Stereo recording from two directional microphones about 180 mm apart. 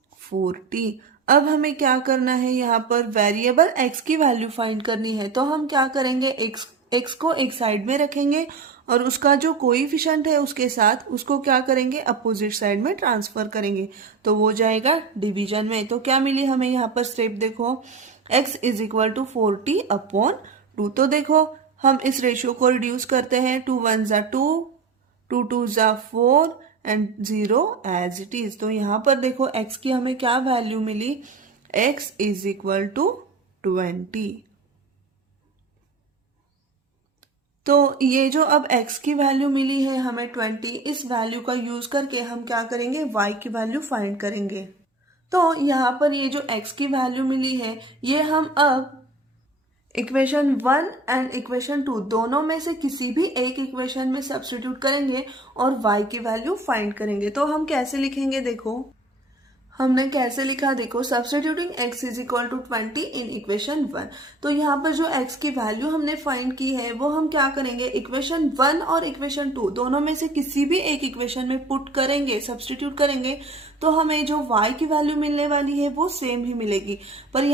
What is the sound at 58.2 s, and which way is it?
Speech, centre (ahead or behind).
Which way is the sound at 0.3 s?
55° right (ahead or behind).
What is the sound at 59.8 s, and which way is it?
A woman's voice, 20° right (ahead or behind).